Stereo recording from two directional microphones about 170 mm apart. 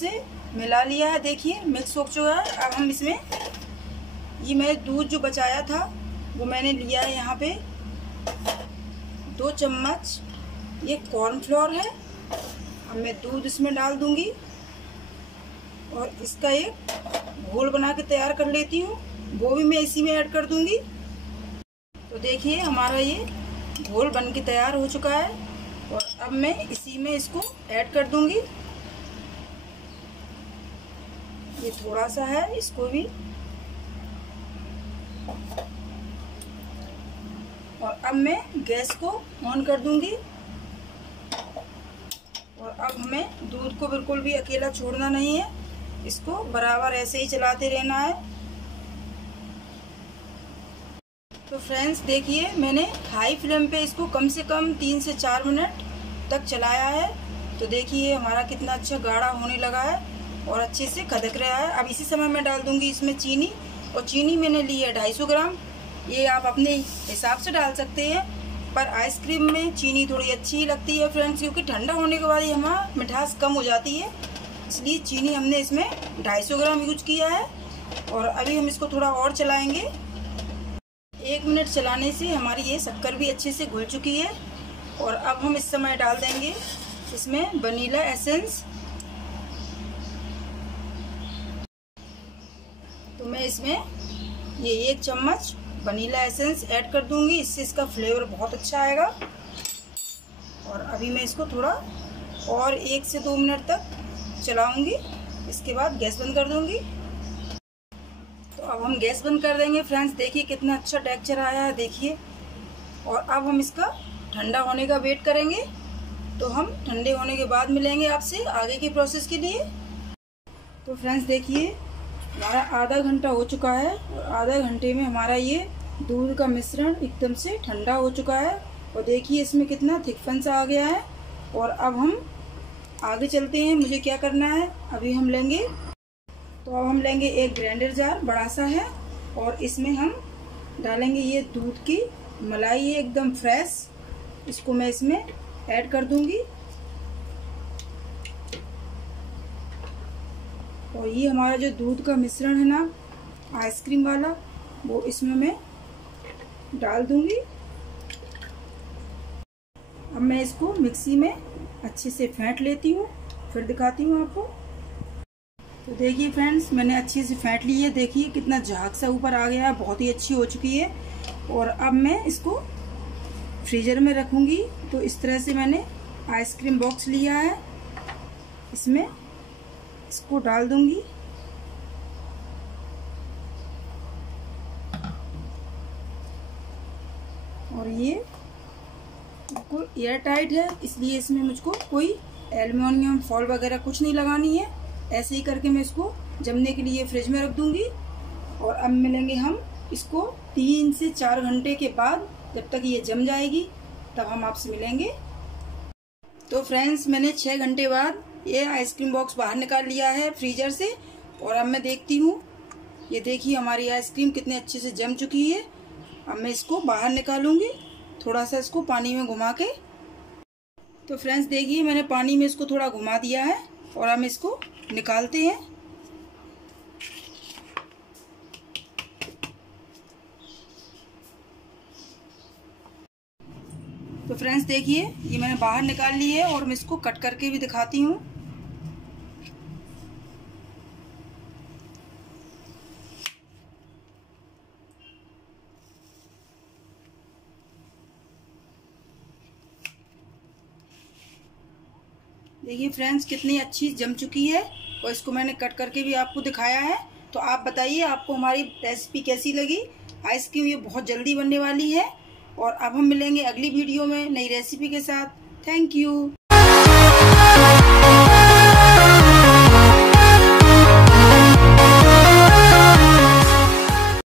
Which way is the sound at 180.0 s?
90° right.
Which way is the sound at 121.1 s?
40° right (ahead or behind).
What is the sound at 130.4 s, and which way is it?
Speech, 35° right (ahead or behind).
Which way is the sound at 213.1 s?
30° right (ahead or behind).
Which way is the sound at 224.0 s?
35° right (ahead or behind).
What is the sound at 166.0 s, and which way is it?
A woman's voice, 85° right.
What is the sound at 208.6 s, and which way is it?
A woman's voice, 45° right (ahead or behind).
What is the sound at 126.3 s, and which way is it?
Speech, 25° right (ahead or behind).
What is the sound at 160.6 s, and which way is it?
Speech, 55° right (ahead or behind).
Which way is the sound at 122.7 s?
35° right (ahead or behind).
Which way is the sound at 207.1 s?
30° right (ahead or behind).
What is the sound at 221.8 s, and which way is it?
A woman's voice, 20° right (ahead or behind).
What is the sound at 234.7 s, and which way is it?
A woman's voice, 40° right (ahead or behind).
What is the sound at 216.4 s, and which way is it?
A woman's voice, 30° right (ahead or behind).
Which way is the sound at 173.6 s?
90° right.